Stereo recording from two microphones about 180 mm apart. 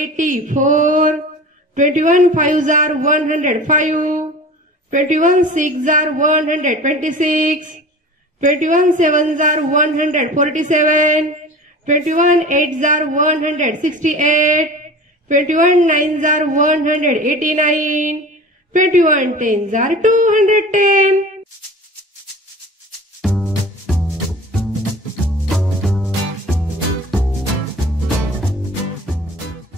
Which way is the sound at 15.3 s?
45° right (ahead or behind).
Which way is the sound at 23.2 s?
Centre (ahead or behind).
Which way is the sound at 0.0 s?
45° right (ahead or behind).